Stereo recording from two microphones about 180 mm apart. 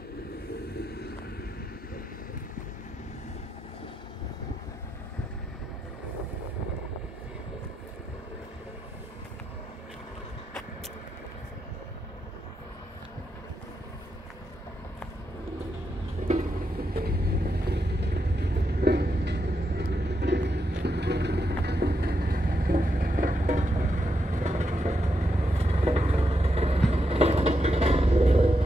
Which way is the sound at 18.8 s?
65° right (ahead or behind).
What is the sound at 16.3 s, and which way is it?
Music, 40° right (ahead or behind).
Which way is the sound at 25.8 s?
35° right (ahead or behind).